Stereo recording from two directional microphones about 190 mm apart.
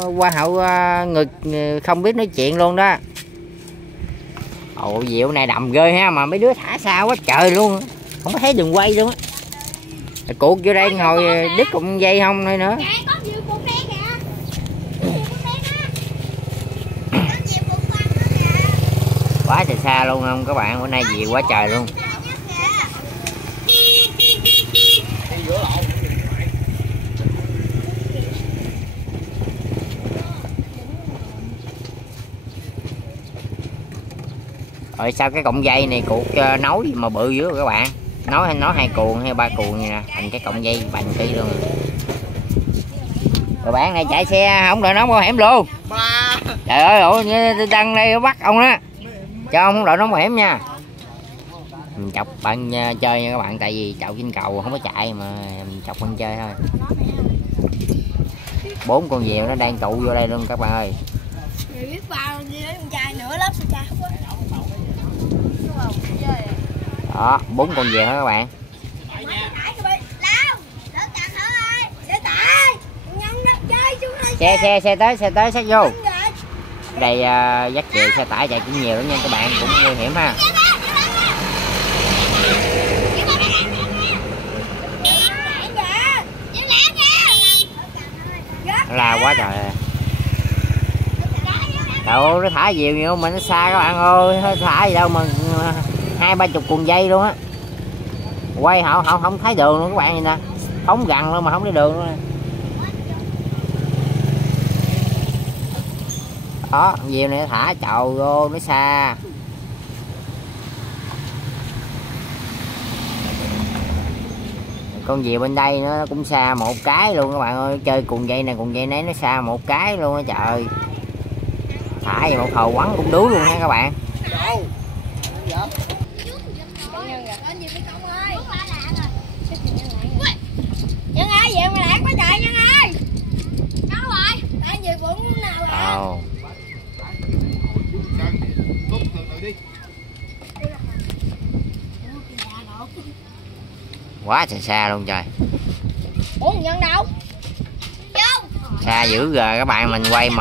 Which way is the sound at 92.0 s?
15° left (ahead or behind).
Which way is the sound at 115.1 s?
15° left (ahead or behind).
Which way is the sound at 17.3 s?
60° right (ahead or behind).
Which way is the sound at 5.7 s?
10° left (ahead or behind).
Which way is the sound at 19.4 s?
5° left (ahead or behind).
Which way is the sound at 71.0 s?
55° right (ahead or behind).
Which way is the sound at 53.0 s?
35° left (ahead or behind).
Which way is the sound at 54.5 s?
25° left (ahead or behind).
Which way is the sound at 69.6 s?
55° right (ahead or behind).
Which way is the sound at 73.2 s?
50° right (ahead or behind).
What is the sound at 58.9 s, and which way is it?
Speech, 15° left (ahead or behind).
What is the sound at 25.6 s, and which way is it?
Vehicle, 35° right (ahead or behind).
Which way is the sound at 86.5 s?
30° right (ahead or behind).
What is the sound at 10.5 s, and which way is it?
Speech, 10° left (ahead or behind).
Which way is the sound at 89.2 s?
10° left (ahead or behind).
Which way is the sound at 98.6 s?
20° left (ahead or behind).